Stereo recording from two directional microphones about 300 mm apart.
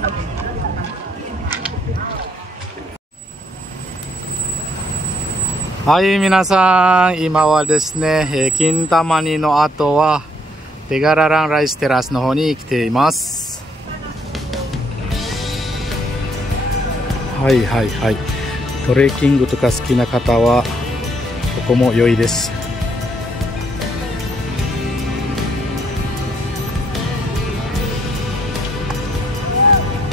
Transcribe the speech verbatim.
はい、皆さん、今はですね、金玉煮の後はテガラランライステラスの方に来ています。はいはいはい。トレッキングとか好きな方はここも良いです。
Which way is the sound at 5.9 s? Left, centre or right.
Centre.